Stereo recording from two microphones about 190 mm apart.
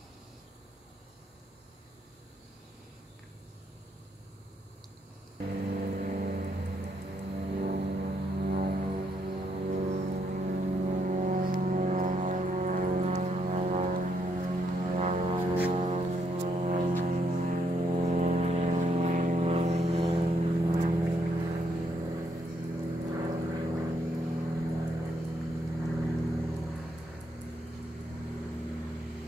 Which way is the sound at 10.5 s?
40° right (ahead or behind).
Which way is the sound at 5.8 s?
50° right (ahead or behind).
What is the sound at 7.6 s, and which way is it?
Vehicle, 55° right (ahead or behind).